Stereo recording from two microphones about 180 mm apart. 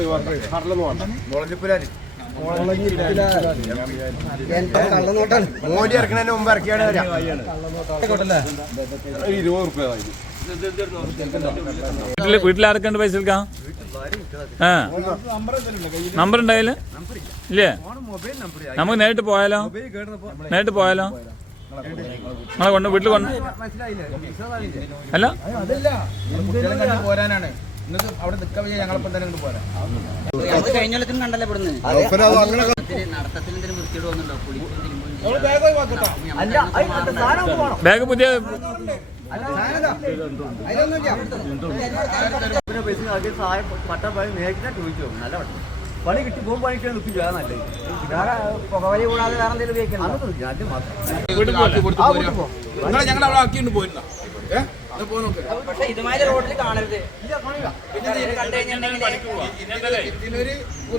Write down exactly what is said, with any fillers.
മോഡി ഇറക്കണതിന് മുമ്പ് ഇറക്കിയാണ് വീട്ടിലാർക്കുണ്ട് പൈസ എടുക്കാം? ആ നമ്പർ ഉണ്ടായാലും ഇല്ലേ? നമുക്ക് നേരിട്ട് പോയാലോ? നേരിട്ട് പോയാലോ? നിങ്ങളെ കൊണ്ട് വീട്ടിൽ കൊണ്ട് അല്ല പോരാനാണ് അവിടെ നിൽക്കാൻ ഞങ്ങളെപ്പം തന്നെ പോരാ. കഴിഞ്ഞ കൊല്ലത്തിനും കണ്ടല്ലേ ഇവിടുന്ന് നടത്തത്തിൽ എന്തെങ്കിലും വൃത്തിയോട് വന്നുണ്ടോ? ബാഗ് പുതിയ പണി കിട്ടി പോകുമ്പോൾ പണിക്കാൻ നിൽക്കും ചെയ്യാൻ നല്ലത്. പുകവലി കൂടാതെ വേറെ എന്തെങ്കിലും ഉപയോഗിക്കണം. ഞങ്ങൾ അവിടെ ആക്കിയിട്ട് പോയിരുന്ന പക്ഷെ ഇതുമാതിരി റോഡിൽ കാണരുത്.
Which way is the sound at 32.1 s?
55° left (ahead or behind).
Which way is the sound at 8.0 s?
65° right (ahead or behind).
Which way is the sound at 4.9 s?
60° left (ahead or behind).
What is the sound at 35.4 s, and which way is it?
Speech, 40° right (ahead or behind).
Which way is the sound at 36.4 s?
5° left (ahead or behind).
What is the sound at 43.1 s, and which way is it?
Speech, 5° left (ahead or behind).